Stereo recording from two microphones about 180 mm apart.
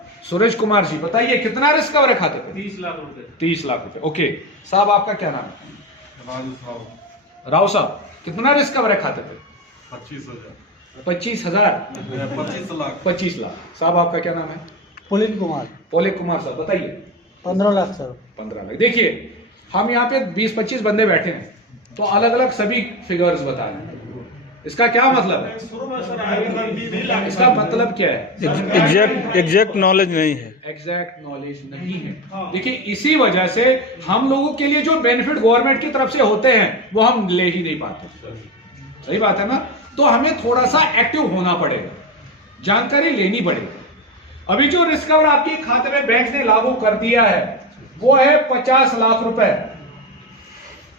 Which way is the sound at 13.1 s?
30° left (ahead or behind).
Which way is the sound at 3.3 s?
35° left (ahead or behind).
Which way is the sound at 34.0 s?
30° left (ahead or behind).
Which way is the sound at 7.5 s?
35° left (ahead or behind).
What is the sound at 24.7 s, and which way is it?
Speech, 30° left (ahead or behind).